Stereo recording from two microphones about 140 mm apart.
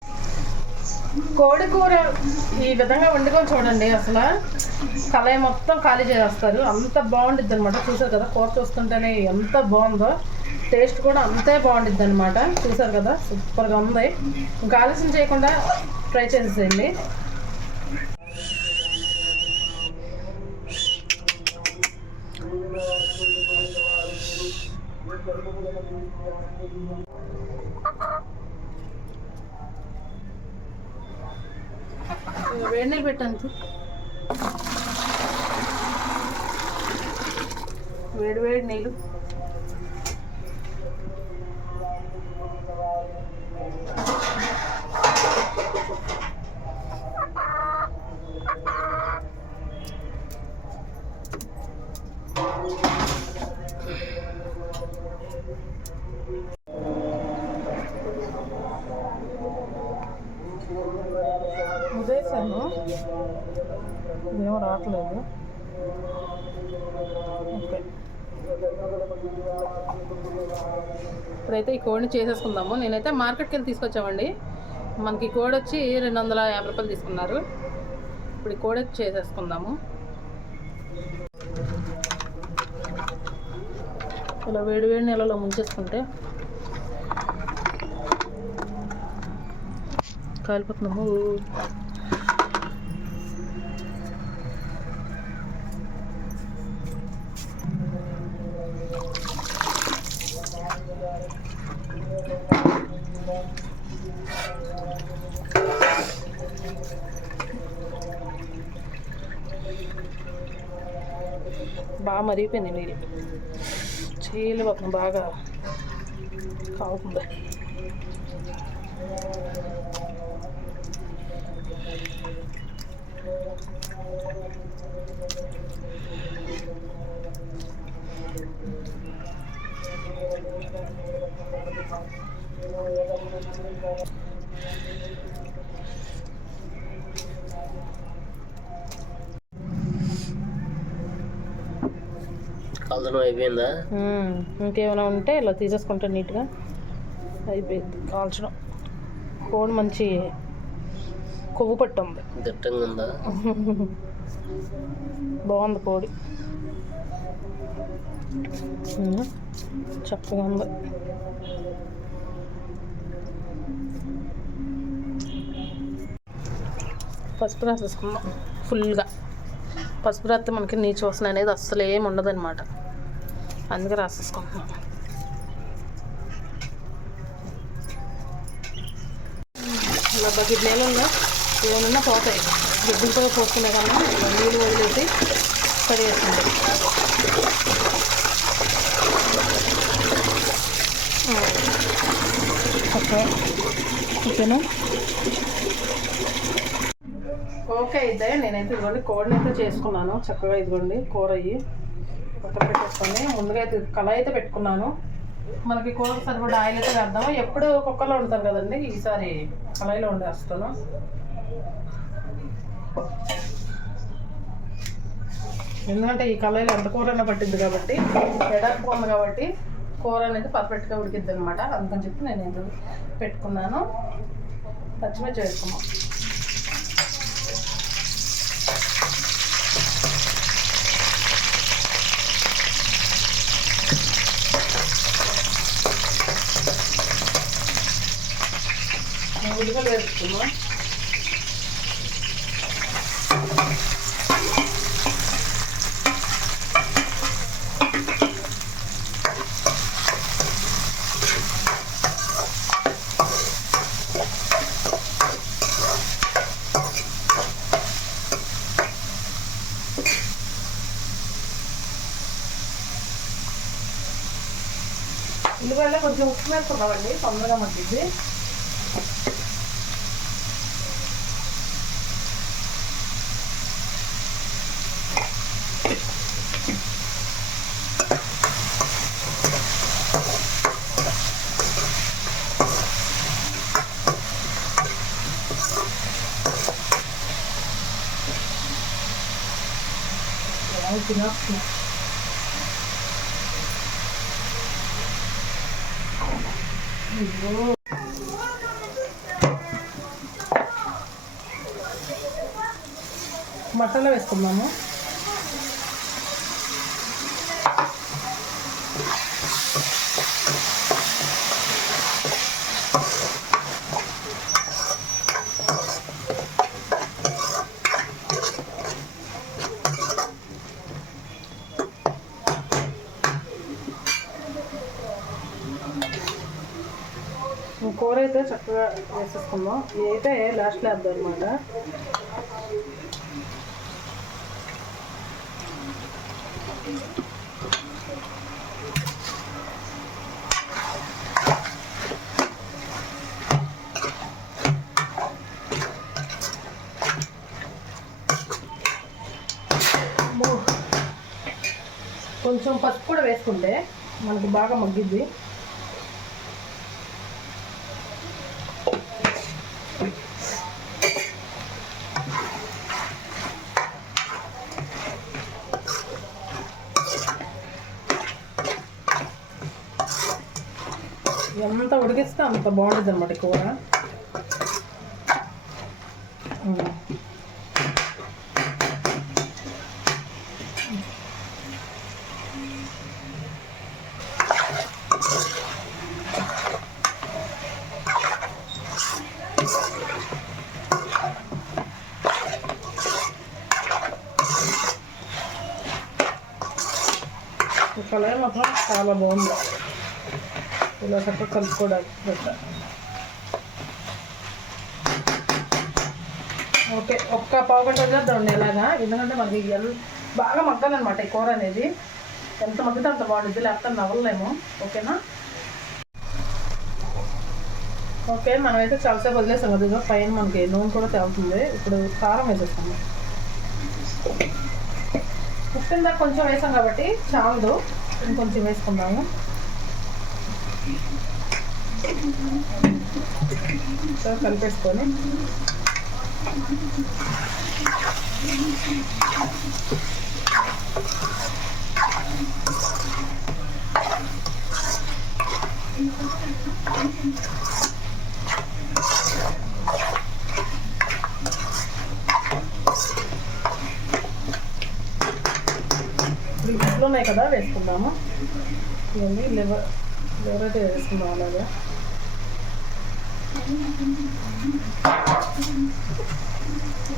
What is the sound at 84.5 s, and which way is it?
Speech, 30° left (ahead or behind).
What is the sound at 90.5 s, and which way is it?
Speech, centre (ahead or behind).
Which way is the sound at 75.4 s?
Centre (ahead or behind).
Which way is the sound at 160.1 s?
50° left (ahead or behind).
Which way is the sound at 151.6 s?
70° left (ahead or behind).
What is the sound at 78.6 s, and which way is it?
Speech, centre (ahead or behind).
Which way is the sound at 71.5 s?
5° left (ahead or behind).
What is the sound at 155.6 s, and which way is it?
Speech, 70° left (ahead or behind).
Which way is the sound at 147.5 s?
70° left (ahead or behind).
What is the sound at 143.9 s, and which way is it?
Speech, 60° left (ahead or behind).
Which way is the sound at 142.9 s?
15° right (ahead or behind).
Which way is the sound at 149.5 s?
65° left (ahead or behind).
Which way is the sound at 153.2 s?
65° left (ahead or behind).